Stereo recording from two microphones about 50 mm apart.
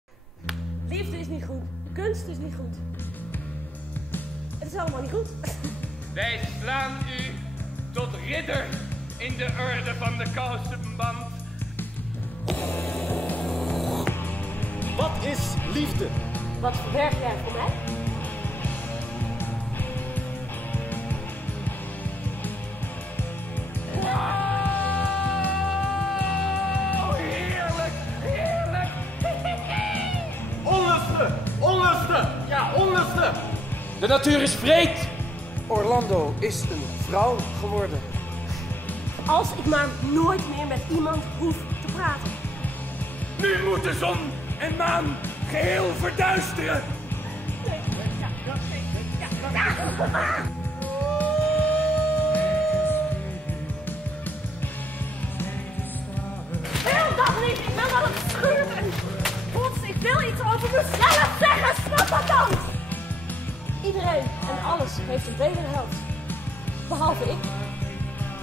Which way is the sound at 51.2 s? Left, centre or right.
Left.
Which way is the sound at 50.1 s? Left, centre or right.
Centre.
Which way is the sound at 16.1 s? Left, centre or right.
Left.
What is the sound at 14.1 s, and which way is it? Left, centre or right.
Music, left.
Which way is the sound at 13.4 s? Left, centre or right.
Centre.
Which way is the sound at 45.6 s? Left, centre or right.
Centre.